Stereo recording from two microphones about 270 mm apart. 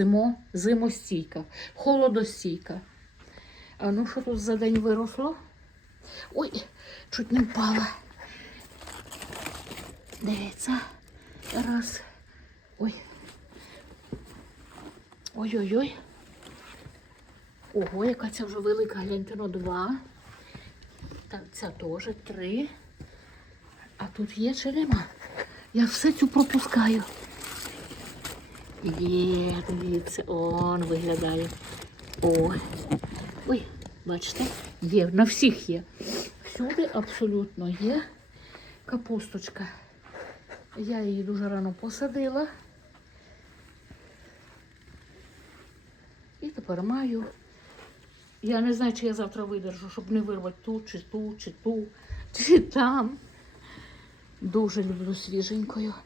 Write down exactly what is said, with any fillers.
Зимо, зимостійка, холодостійка. А ну що тут за день виросло? Ой, чуть не впала. Дивіться. Раз. Ой. Ой-ой-ой. Ого, яка ця вже велика. Гляньте, ну два. Так, ця теж три. А тут є чи нема? Я все цю пропускаю. Є, дивіться, он виглядає. О. Ой, бачите, є, на всіх є. Всюди абсолютно є капусточка. Я її дуже рано посадила. І тепер маю. Я не знаю, чи я завтра видержу, щоб не вирвати ту, чи ту, чи ту, чи там. Дуже люблю свіженькою.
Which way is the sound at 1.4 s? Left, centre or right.
Centre.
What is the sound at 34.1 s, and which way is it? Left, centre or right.
Speech, centre.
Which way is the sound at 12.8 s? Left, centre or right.
Centre.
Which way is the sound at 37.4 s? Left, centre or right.
Left.